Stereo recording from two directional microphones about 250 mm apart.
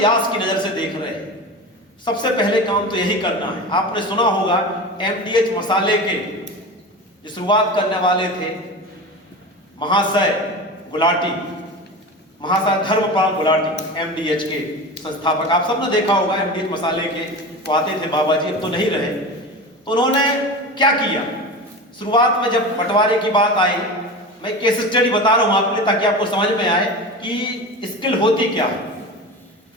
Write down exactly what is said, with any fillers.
इतिहास की नजर से देख रहे हैं, सबसे पहले काम तो यही करना है। आपने सुना होगा एमडीएच मसाले के जो शुरुआत करने वाले थे महाशय गुलाटी, महाशय धर्मपाल गुलाटी, एमडीएच के संस्थापक। आप सबने देखा होगा एमडीएच मसाले के तो आते थे बाबा जी, अब तो नहीं रहे। तो उन्होंने क्या किया, शुरुआत में जब बंटवारे की बात आई, मैं केस स्टडी बता रहा हूं आपके लिए ताकि आपको समझ में आए कि स्किल होती क्या है।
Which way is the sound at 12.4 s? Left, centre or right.
Centre.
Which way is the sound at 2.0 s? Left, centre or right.
Centre.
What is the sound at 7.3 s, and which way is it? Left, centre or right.
A man's voice, centre.